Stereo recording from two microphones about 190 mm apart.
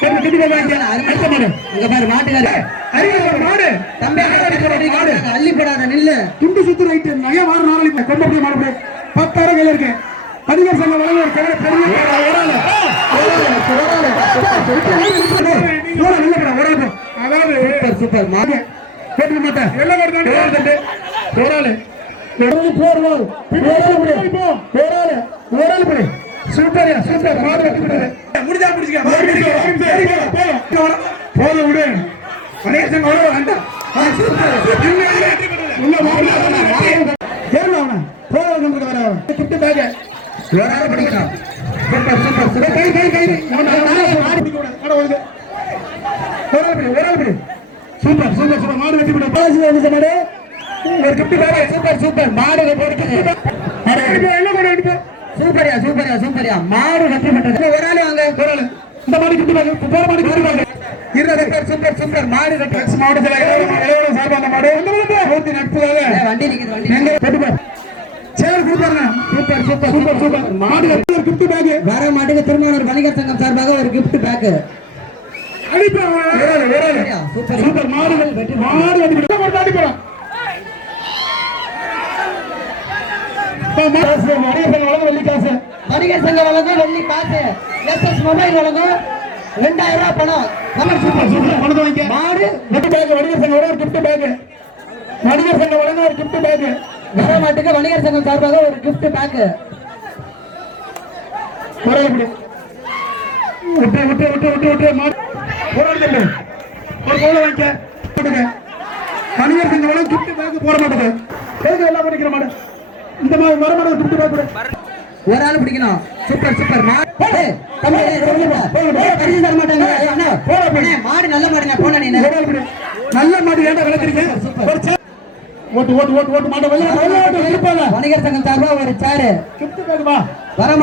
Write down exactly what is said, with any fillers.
அள்ளி போடாத நில்லு துண்டு சுத்து ரைட்டு நகை வார நாளை கொண்டு போய் மாடு பத்தாயிரம் கையில இருக்கு பதினேழு சங்க வளங்க ஒரு பெரிய அதாவது சூப்பர் மாடு கேட்க மாட்டேன் போராளு போர்வோம் போராளு போராளு போய் சூப்பர் சூப்பர் மாடு வெட்டி விடுறது முடிஞ்சா முடிச்சுக்க போத விடு கணேசன் அவ்வளோ வேண்டாம் சூப்பர் சூப்பர் சூப்பர் மாடு வெட்டி விடு ஒரு கிப்ட் சூப்பர் சூப்பர் மாடு சூப்பரியா சூப்பரியா சூப்பரியா மாடு வெற்றி பெற்றது ஒரு ஆளு வாங்க ஒரு ஆளு இந்த மாடு கிட்ட வாங்க போற மாடு கிட்ட வாங்க இருபது சூப்பர் சூப்பர் சூப்பர் மாடு வெற்றி மாவட்டத்துல எவ்வளவு சார்பா அந்த மாடு நூத்தி நட்புகாக வண்டி நிக்குது வண்டி எங்க போட்டு சேர் சூப்பர்ங்க சூப்பர் சூப்பர் சூப்பர் சூப்பர் மாடு வெற்றி ஒரு கிஃப்ட் பேக் வர மாட்டுக்கு திருமானூர் வணிகர் சங்கம் சார்பாக ஒரு கிஃப்ட் பேக் அடிப்பா ஒரு ஆளு ஒரு ஆளு சூப்பர் சூப்பர் மாடு வெற்றி மாடு வெற்றி போட்டு அடி போறோம் வணிகர் சங்கம் வழங்கும் வெள்ளி காசு எஸ் எஸ் மொபைல் வழங்கும் ரெண்டாயிரம் ரூபாய் பணம் மாடு வணிகர் சங்கம் ஒரு கிஃப்ட் பேக் வணிகர் சங்கம் வழங்க ஒரு கிஃப்ட் பேக் வர மாட்டுக்கு வணிகர் சங்கம் சார்பாக ஒரு கிஃப்ட் பேக் விட்டு விட்டு விட்டு விட்டு விட்டு போராடுங்க ஒரு கோல வாங்க வணிகர் சங்கம் வழங்க கிஃப்ட் பேக் போட மாட்டேங்க பேக் எல்லாம் பண்ணிக்கிற மாட்டேன் இந்த மாதிரி மரமட துட்டு பாக்குற ஒரு ஆளு பிடிக்கணும் சூப்பர் சூப்பர் மாடு தம்பி சொல்லுடா பரிசு தர மாட்டாங்க அண்ணா போற பண்ணே மாடு நல்ல மாடுங்க போடா நீ நல்ல மாடு ஏண்டா விளைக்கிறீங்க ஓட்டு ஓட்டு ஓட்டு ஓட்டு மாடு வெளிய ஓட்டு இருப்பாங்க வணிகர் சங்கம் சார்பா ஒரு சேர் கிஃப்ட் பேக் வா வர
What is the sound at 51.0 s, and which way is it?
A man's voice, 60° left (ahead or behind).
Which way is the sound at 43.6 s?
45° left (ahead or behind).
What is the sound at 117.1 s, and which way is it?
Speech, 30° left (ahead or behind).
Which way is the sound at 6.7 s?
35° left (ahead or behind).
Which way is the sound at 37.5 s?
40° left (ahead or behind).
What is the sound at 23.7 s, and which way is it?
A man's voice, 35° left (ahead or behind).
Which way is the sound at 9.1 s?
35° left (ahead or behind).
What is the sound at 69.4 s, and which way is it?
A man's voice, 50° left (ahead or behind).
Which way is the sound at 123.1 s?
60° left (ahead or behind).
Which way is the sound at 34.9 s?
55° left (ahead or behind).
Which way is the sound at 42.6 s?
50° left (ahead or behind).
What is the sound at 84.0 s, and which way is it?
A man's voice, 35° left (ahead or behind).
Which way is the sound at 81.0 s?
20° right (ahead or behind).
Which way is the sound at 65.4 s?
40° left (ahead or behind).